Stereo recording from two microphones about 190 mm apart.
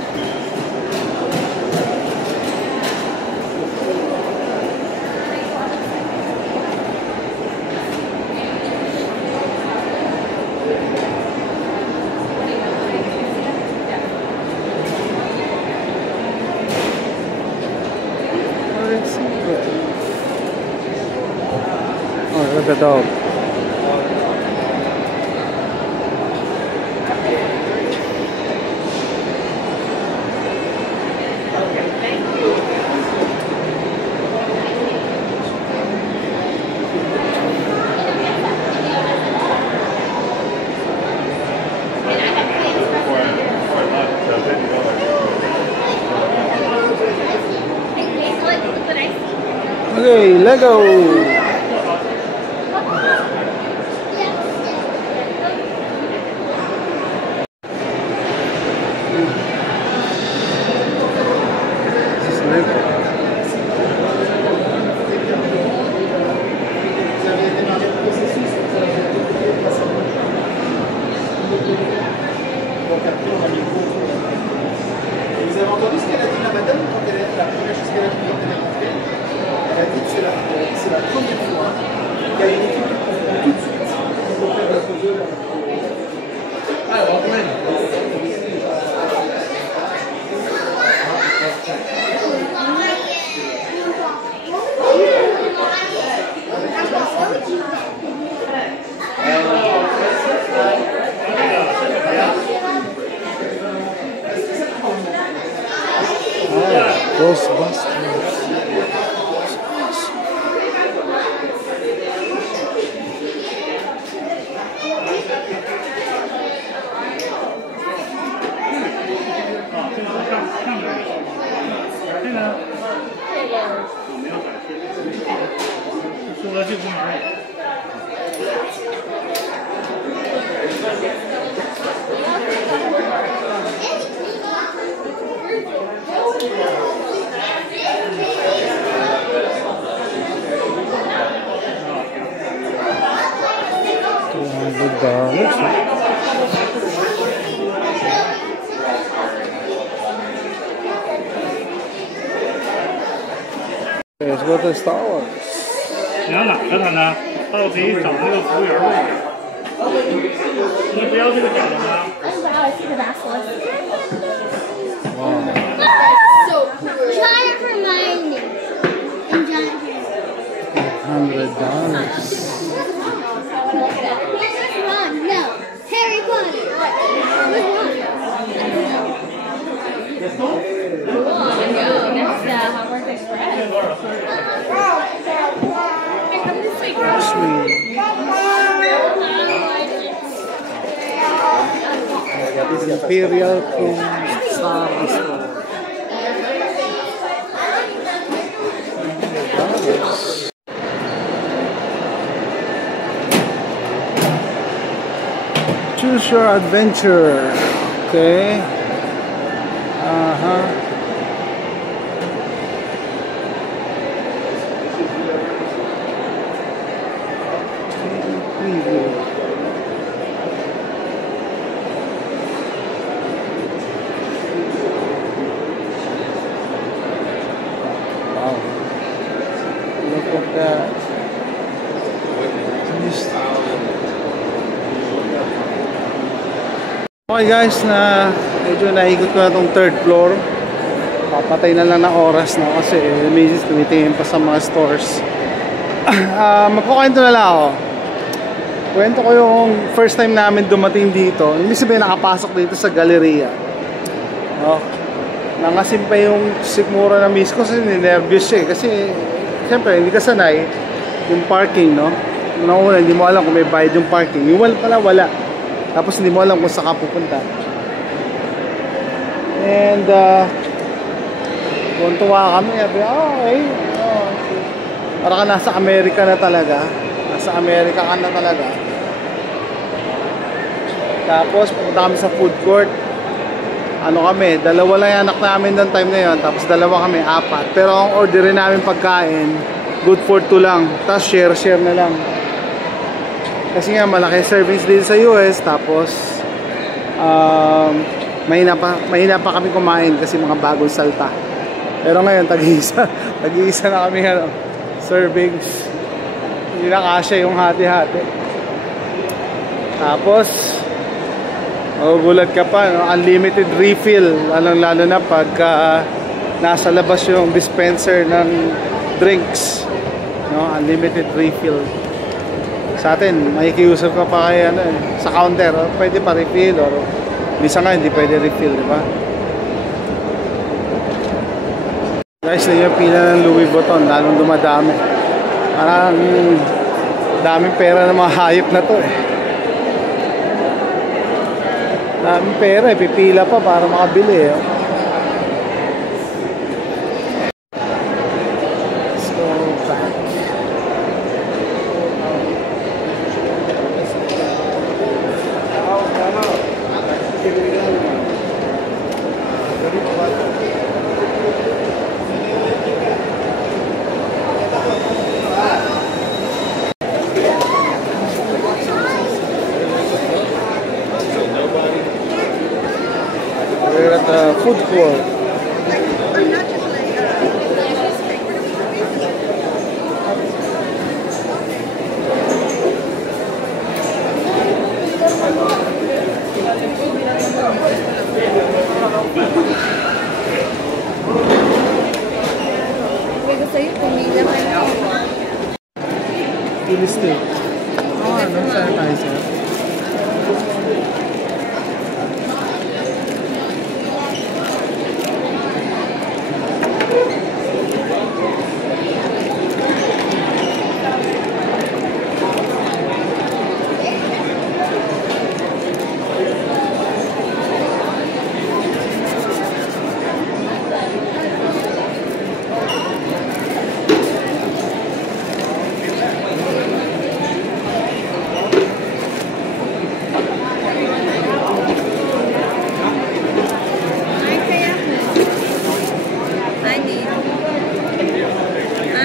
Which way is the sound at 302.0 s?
20° right (ahead or behind).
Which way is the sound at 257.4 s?
5° right (ahead or behind).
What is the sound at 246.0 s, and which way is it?
Speech, 5° right (ahead or behind).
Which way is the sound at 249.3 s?
15° right (ahead or behind).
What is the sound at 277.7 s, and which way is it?
Speech, 15° right (ahead or behind).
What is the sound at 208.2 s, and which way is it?
A man's voice, 5° left (ahead or behind).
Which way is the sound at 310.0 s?
10° right (ahead or behind).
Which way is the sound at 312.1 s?
5° right (ahead or behind).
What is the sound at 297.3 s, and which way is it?
Mantra, 5° left (ahead or behind).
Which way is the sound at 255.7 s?
5° right (ahead or behind).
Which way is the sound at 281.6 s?
10° right (ahead or behind).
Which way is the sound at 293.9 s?
5° right (ahead or behind).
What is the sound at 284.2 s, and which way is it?
Speech, 5° right (ahead or behind).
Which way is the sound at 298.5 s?
10° right (ahead or behind).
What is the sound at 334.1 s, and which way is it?
Speech, centre (ahead or behind).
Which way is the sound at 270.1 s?
5° right (ahead or behind).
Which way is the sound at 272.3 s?
10° right (ahead or behind).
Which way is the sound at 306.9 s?
5° right (ahead or behind).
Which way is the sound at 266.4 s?
15° right (ahead or behind).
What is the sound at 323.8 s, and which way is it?
Speech, centre (ahead or behind).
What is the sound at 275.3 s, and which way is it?
Speech, 5° right (ahead or behind).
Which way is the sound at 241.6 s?
10° right (ahead or behind).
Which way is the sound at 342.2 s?
10° right (ahead or behind).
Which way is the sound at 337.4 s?
5° right (ahead or behind).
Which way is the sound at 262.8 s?
10° right (ahead or behind).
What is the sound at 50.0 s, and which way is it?
Speech, 5° right (ahead or behind).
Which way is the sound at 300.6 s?
15° right (ahead or behind).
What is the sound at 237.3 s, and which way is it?
Speech, centre (ahead or behind).